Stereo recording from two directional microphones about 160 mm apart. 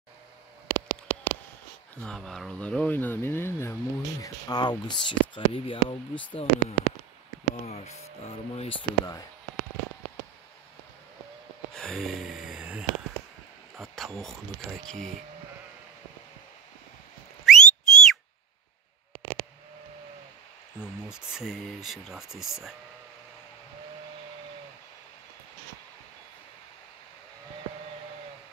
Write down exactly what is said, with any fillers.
برادرای نمینه موی آگوست شد قریبی آگوست دانه برف در ما ایستوده حتی خونو که مفت سهش رفته سه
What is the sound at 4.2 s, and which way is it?
Speech, 25° left (ahead or behind).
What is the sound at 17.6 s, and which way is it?
Whistle, centre (ahead or behind).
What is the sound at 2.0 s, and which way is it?
Speech, 5° left (ahead or behind).